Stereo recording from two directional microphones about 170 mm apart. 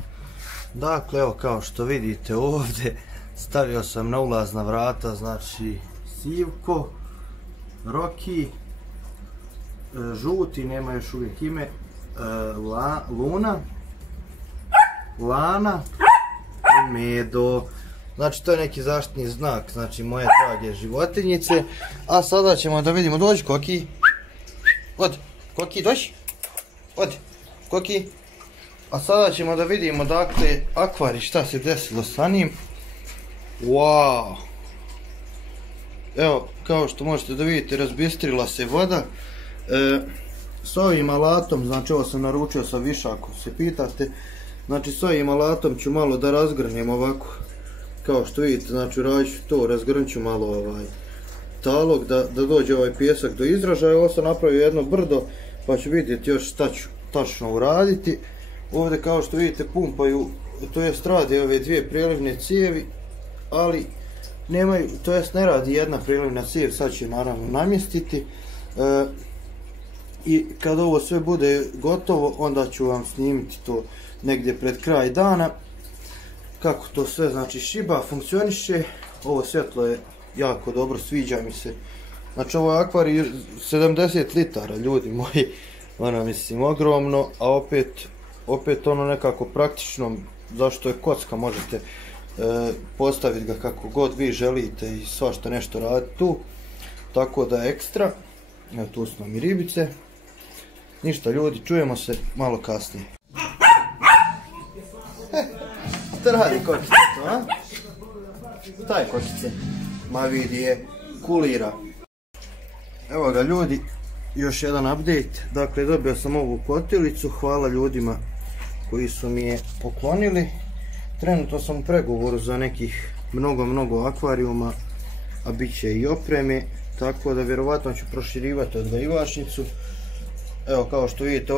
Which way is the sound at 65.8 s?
25° left (ahead or behind).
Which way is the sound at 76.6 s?
20° left (ahead or behind).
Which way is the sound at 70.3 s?
20° left (ahead or behind).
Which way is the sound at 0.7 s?
Centre (ahead or behind).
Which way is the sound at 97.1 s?
Centre (ahead or behind).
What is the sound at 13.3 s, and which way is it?
Speech, centre (ahead or behind).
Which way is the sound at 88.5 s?
10° left (ahead or behind).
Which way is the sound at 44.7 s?
10° left (ahead or behind).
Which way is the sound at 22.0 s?
30° right (ahead or behind).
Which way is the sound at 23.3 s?
15° right (ahead or behind).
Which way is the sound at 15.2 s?
Centre (ahead or behind).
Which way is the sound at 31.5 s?
5° left (ahead or behind).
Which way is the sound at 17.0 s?
Centre (ahead or behind).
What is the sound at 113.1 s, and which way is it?
Speech, centre (ahead or behind).